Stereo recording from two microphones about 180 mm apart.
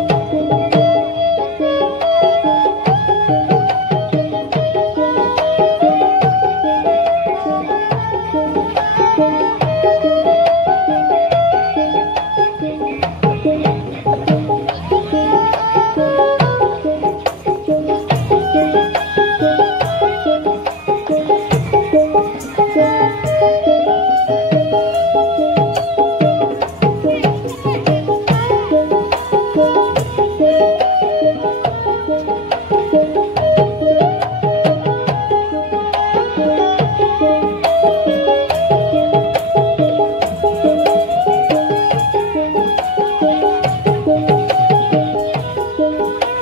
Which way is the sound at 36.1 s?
35° right (ahead or behind).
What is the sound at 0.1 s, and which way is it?
Music, 35° right (ahead or behind).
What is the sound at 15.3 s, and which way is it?
Music, 30° right (ahead or behind).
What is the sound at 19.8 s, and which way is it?
Music, 40° right (ahead or behind).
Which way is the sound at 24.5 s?
35° right (ahead or behind).